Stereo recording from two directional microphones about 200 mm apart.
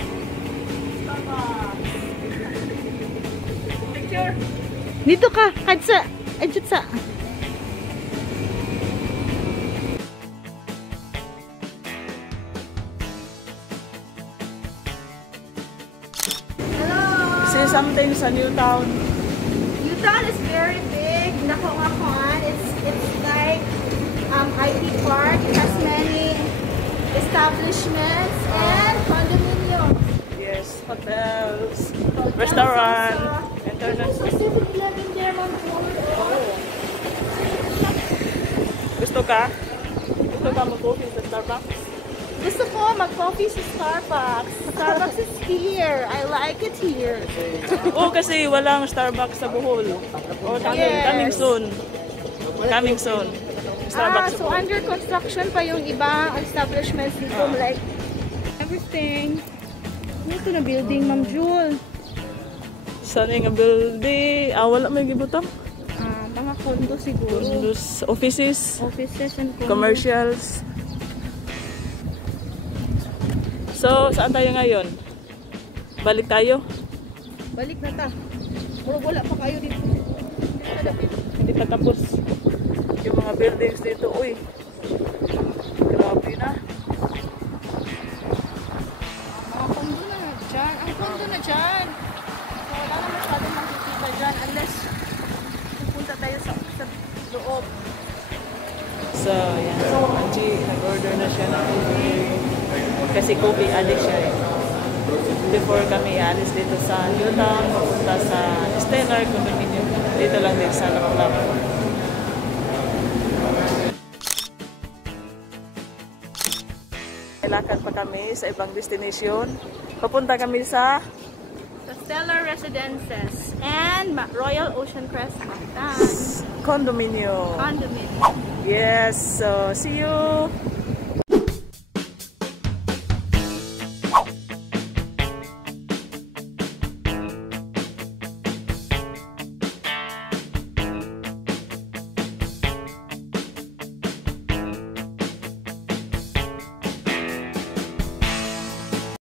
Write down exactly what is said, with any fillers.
Picture. Dito ka, kahit sa, adjut sa. Say something sa New Town. New Town is very big. Nakongakan. It's it's like um, I T park. It has many establishments and condominiums. Yes, hotels, hotels restaurant, and there's also seven eleven there on board. Oh. Gusto ka? Gusto ka mag-coffee sa Starbucks? Gusto ko mag-coffee sa Starbucks. Starbucks is here. I like it here. Oh, kasi walang Starbucks sa Bohol. Oh, coming, yes. coming soon. Coming soon. Starbucks ah, so under construction pa yung ibang establishments dito. Ah. Like, everything. Ano ito na building, Ma'am Jewel? Saan yung building? Ah, wala may gibutang? Ah, mga condo siguro. Condos, offices. Offices and condos. Commercials. So, saan tayo ngayon? Balik tayo? Balik na ta. Pero wala pa kayo dito. Hindi pa tapos yung mga buildings dito. Uy, grabe na. Mga kondo na dyan. Ang kondo na dyan. So, wala na masyadong makikita dyan unless pupunta tayo sa, sa loob. So, yan. So, Angie, nag-order na siya ng coffee. Kasi coffee addict siya eh. Before kami alis dito sa New Town, pupunta sa Stellar Condominium. Dito lang din sa Lapu-Lapu. Lakad pa kami sa ibang destination. Papunta kami sa sa Stellar Residences and Royal Ocean Crest Condominium. Condominium. Yes, so see you.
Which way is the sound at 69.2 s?
40° left (ahead or behind).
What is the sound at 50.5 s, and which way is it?
Speech, 5° right (ahead or behind).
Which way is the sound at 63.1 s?
30° left (ahead or behind).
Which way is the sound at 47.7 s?
5° right (ahead or behind).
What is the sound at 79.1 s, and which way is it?
Speech, 40° left (ahead or behind).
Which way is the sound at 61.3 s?
50° left (ahead or behind).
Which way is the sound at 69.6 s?
20° left (ahead or behind).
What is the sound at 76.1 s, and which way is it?
Speech, 25° left (ahead or behind).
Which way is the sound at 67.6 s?
30° left (ahead or behind).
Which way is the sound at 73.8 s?
25° left (ahead or behind).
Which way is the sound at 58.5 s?
50° left (ahead or behind).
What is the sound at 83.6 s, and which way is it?
Speech, 10° left (ahead or behind).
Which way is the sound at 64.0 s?
30° left (ahead or behind).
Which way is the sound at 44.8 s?
15° right (ahead or behind).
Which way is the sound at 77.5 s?
55° left (ahead or behind).